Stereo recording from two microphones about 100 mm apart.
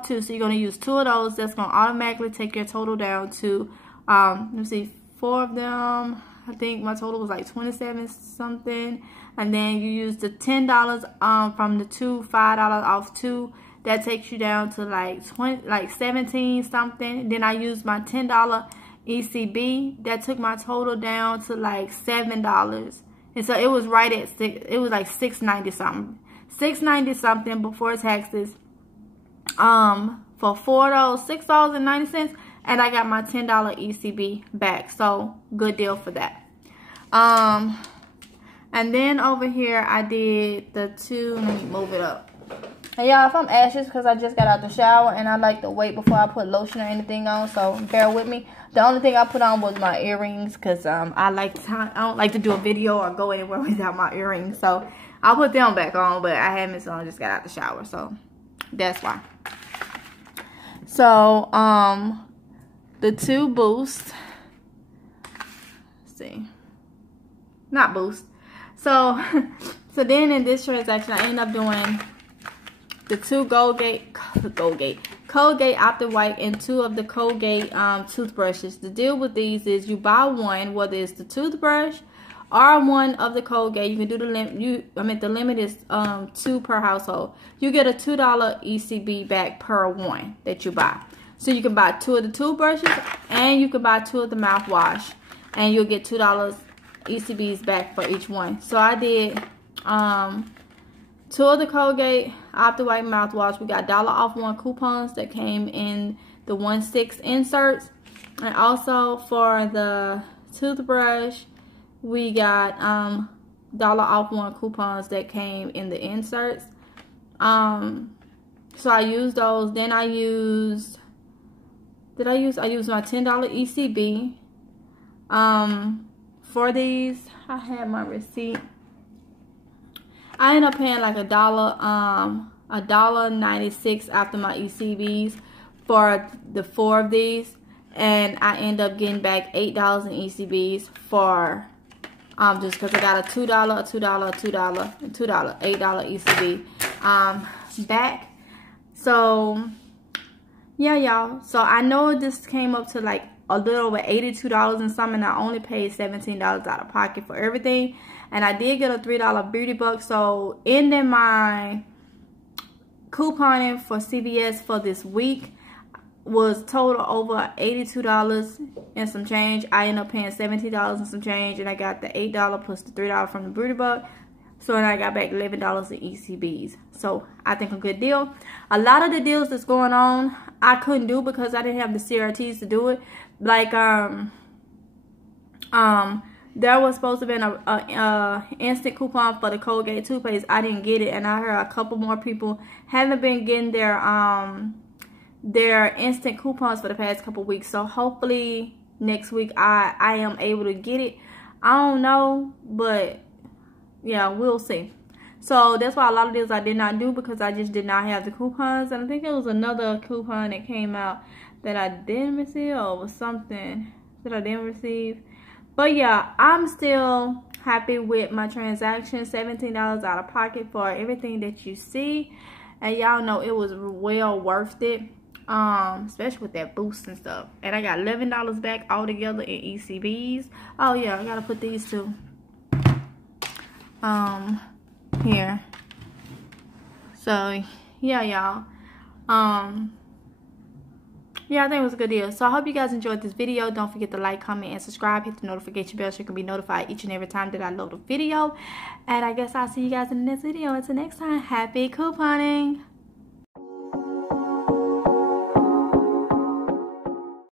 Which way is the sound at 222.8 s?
30° right (ahead or behind).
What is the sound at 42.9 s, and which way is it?
A woman's voice, 20° left (ahead or behind).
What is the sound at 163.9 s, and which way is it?
A woman's voice, 30° left (ahead or behind).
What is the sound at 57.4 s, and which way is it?
A woman's voice, centre (ahead or behind).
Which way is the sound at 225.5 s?
25° right (ahead or behind).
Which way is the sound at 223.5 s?
55° right (ahead or behind).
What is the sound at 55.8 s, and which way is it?
Speech, 5° right (ahead or behind).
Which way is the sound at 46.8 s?
15° left (ahead or behind).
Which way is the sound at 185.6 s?
20° left (ahead or behind).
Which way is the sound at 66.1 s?
5° left (ahead or behind).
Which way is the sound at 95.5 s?
50° left (ahead or behind).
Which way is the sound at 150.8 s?
30° left (ahead or behind).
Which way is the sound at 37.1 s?
5° left (ahead or behind).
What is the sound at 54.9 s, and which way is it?
A woman's voice, 15° left (ahead or behind).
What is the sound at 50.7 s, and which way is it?
A woman's voice, 25° right (ahead or behind).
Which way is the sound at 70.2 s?
35° left (ahead or behind).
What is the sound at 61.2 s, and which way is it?
A woman's voice, 15° left (ahead or behind).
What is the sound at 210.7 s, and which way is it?
A woman's voice, 15° left (ahead or behind).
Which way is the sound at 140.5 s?
45° left (ahead or behind).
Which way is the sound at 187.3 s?
20° left (ahead or behind).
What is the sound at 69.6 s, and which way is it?
A woman's voice, 35° left (ahead or behind).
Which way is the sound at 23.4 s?
15° left (ahead or behind).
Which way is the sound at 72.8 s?
50° left (ahead or behind).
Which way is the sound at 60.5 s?
35° left (ahead or behind).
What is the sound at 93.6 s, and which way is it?
A woman's voice, 40° left (ahead or behind).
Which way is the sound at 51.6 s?
20° left (ahead or behind).